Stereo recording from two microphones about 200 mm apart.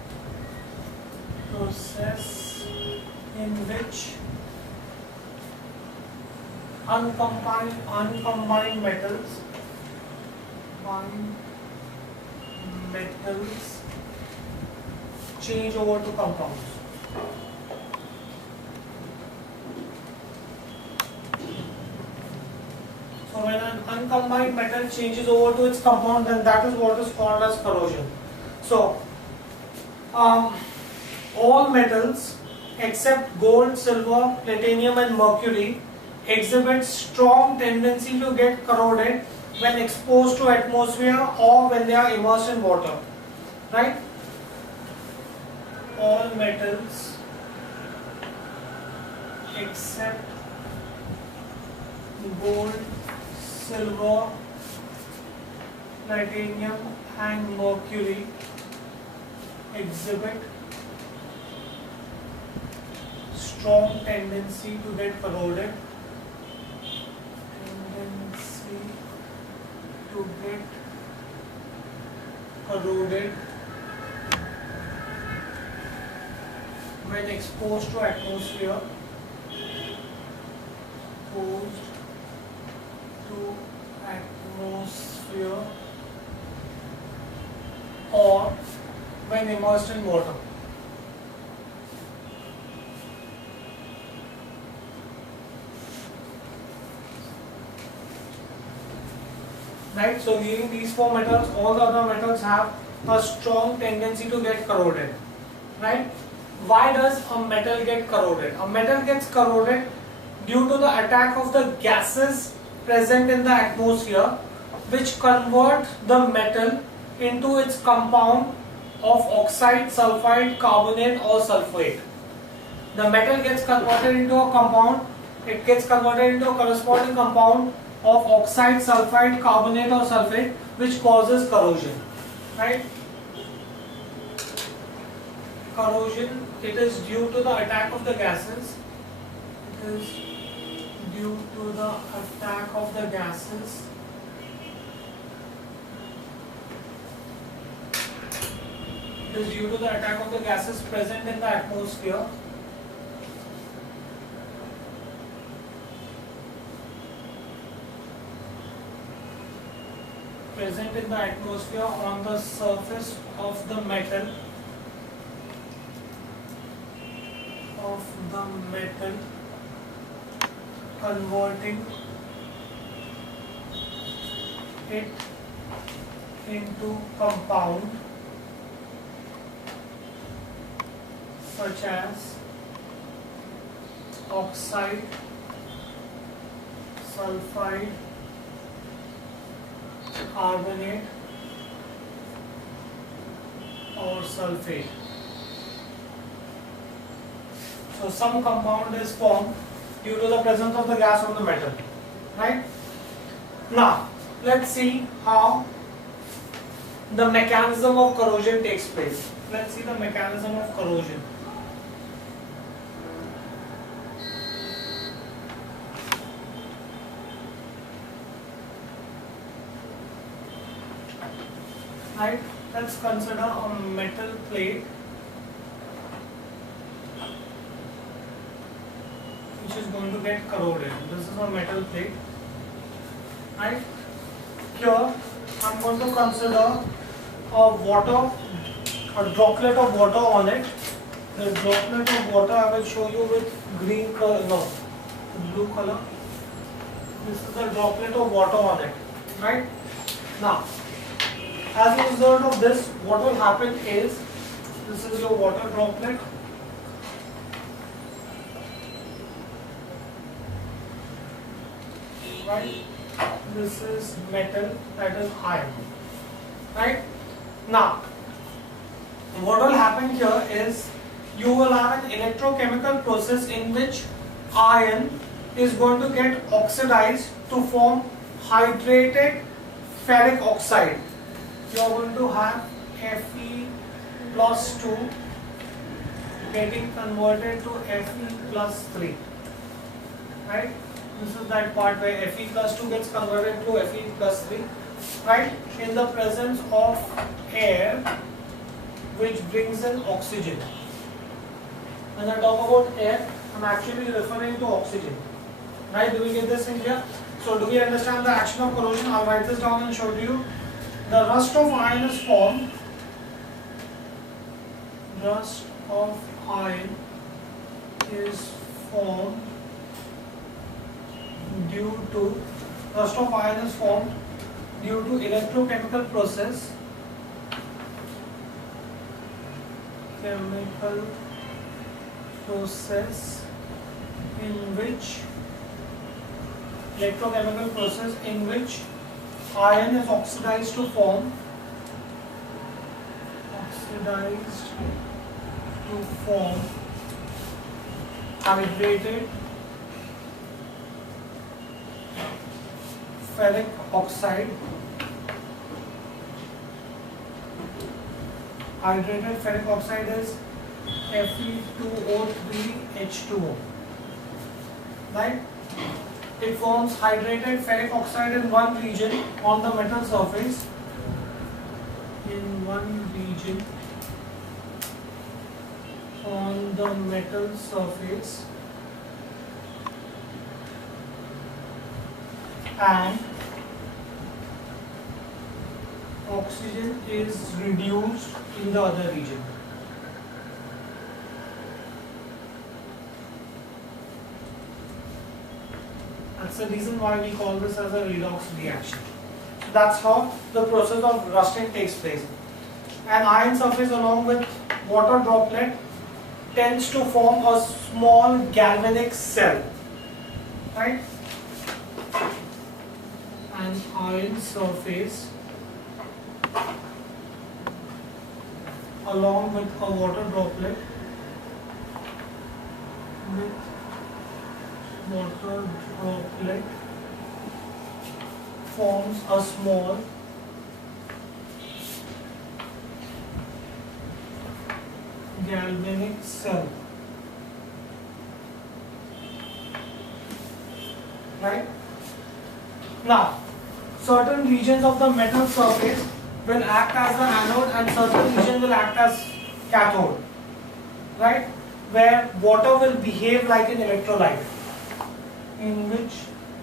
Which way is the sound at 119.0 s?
35° left (ahead or behind).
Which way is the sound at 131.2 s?
15° left (ahead or behind).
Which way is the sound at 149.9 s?
15° left (ahead or behind).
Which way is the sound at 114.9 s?
Centre (ahead or behind).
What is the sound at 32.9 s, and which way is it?
Speech, centre (ahead or behind).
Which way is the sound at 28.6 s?
20° left (ahead or behind).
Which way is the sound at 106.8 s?
15° left (ahead or behind).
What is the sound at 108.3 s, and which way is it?
A man's voice, 15° left (ahead or behind).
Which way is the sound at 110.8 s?
5° left (ahead or behind).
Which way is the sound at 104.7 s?
15° left (ahead or behind).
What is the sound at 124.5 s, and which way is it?
Speech, 30° left (ahead or behind).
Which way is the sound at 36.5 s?
15° left (ahead or behind).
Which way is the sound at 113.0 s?
5° left (ahead or behind).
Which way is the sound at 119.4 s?
15° left (ahead or behind).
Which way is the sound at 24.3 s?
15° left (ahead or behind).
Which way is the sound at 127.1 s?
30° left (ahead or behind).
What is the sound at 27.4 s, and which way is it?
Speech, 5° left (ahead or behind).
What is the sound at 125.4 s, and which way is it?
A woman's voice, 5° left (ahead or behind).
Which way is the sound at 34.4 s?
5° left (ahead or behind).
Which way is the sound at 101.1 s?
15° left (ahead or behind).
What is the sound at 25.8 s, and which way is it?
Speech, 20° left (ahead or behind).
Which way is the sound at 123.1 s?
5° left (ahead or behind).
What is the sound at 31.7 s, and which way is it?
Speech, 15° left (ahead or behind).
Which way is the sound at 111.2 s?
15° left (ahead or behind).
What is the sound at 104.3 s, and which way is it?
Speech, 30° left (ahead or behind).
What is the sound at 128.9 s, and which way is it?
Speech, 15° left (ahead or behind).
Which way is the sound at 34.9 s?
15° left (ahead or behind).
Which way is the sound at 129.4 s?
30° left (ahead or behind).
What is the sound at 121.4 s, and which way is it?
Speech, 15° left (ahead or behind).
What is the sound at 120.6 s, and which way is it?
Speech, 35° left (ahead or behind).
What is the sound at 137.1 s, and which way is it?
Speech, 15° left (ahead or behind).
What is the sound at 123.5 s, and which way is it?
Speech, 15° left (ahead or behind).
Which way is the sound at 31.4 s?
30° left (ahead or behind).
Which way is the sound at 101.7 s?
30° left (ahead or behind).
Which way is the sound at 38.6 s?
20° left (ahead or behind).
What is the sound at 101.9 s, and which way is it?
Speech, 15° left (ahead or behind).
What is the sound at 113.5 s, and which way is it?
A man's voice, 15° left (ahead or behind).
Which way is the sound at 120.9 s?
5° left (ahead or behind).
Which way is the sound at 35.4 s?
5° left (ahead or behind).